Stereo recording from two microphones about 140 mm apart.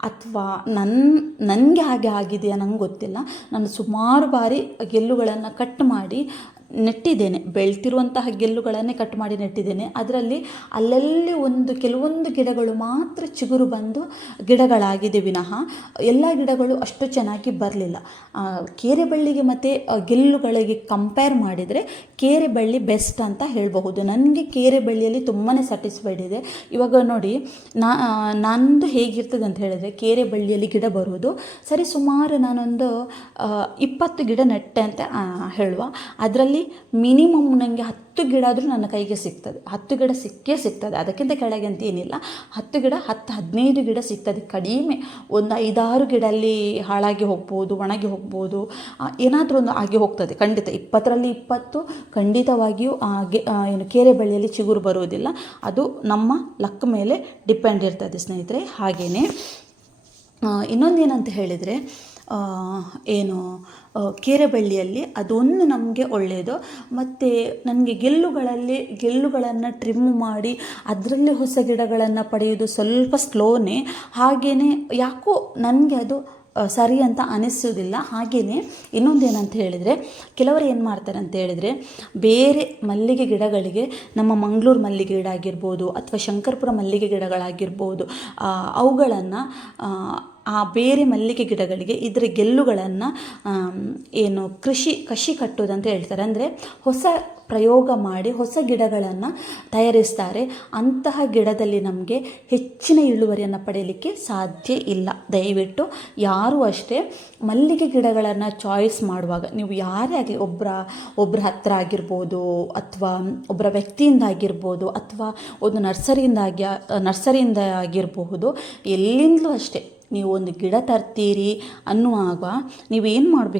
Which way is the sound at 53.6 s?
20° left (ahead or behind).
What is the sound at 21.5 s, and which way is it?
Speech, 75° left (ahead or behind).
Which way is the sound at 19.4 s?
30° left (ahead or behind).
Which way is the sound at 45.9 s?
5° left (ahead or behind).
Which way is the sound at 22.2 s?
65° left (ahead or behind).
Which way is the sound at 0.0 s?
15° left (ahead or behind).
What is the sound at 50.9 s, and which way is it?
A woman's voice, 25° left (ahead or behind).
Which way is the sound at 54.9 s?
5° right (ahead or behind).